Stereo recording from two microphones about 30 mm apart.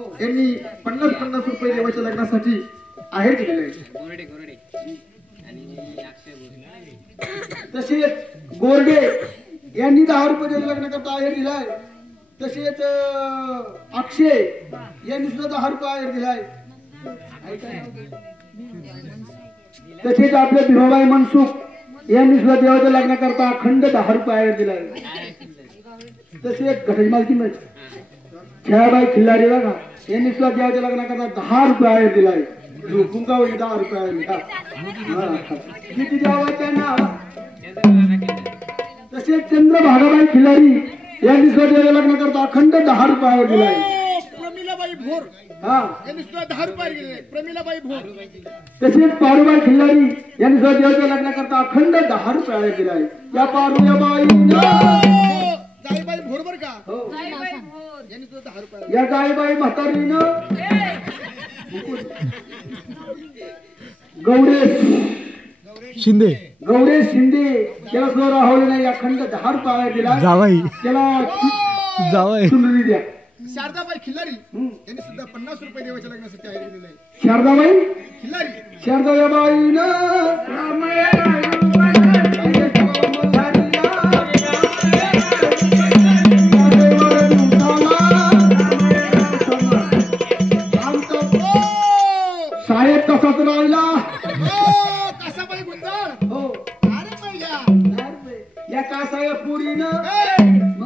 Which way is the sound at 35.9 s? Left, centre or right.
Centre.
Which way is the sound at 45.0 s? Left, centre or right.
Right.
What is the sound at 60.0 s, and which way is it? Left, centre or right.
A man's voice, right.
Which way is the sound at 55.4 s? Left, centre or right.
Centre.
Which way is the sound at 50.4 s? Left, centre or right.
Right.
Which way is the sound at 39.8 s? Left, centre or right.
Centre.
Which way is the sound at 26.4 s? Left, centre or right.
Centre.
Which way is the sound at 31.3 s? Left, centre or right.
Centre.